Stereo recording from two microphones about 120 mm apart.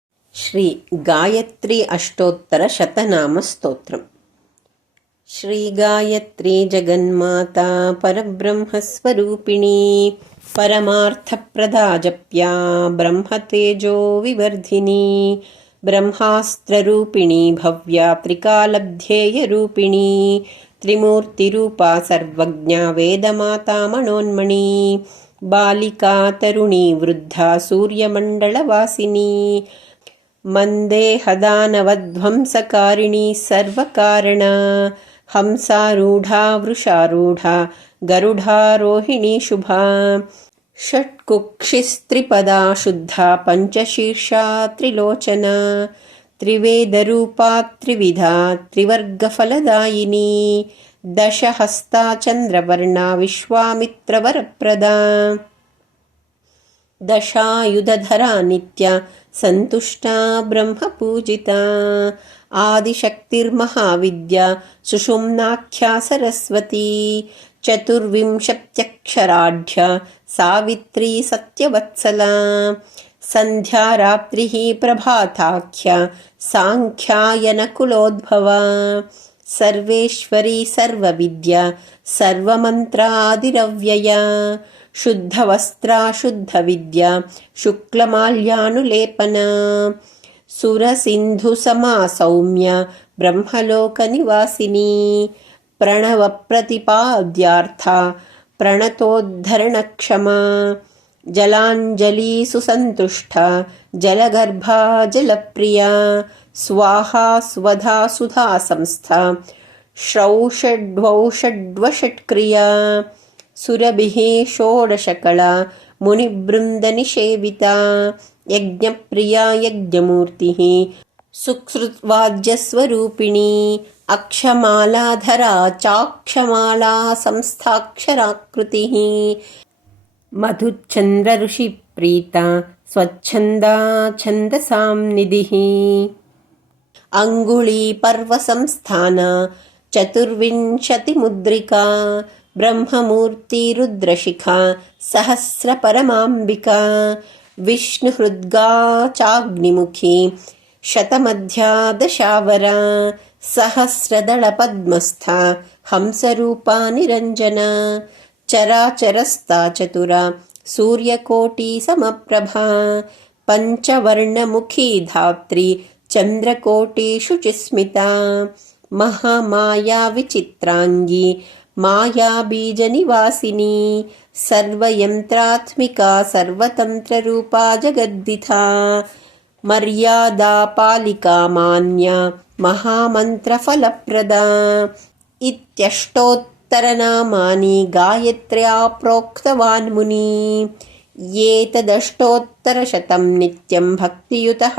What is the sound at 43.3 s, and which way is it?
Speech, 35° right (ahead or behind).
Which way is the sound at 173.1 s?
40° right (ahead or behind).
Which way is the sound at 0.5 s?
45° right (ahead or behind).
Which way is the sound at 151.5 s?
35° right (ahead or behind).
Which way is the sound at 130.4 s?
15° right (ahead or behind).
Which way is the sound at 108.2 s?
35° right (ahead or behind).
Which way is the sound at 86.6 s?
35° right (ahead or behind).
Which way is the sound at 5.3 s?
35° right (ahead or behind).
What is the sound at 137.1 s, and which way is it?
Speech, 40° right (ahead or behind).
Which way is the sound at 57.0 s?
35° right (ahead or behind).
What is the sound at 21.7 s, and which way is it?
Speech, 40° right (ahead or behind).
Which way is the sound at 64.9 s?
35° right (ahead or behind).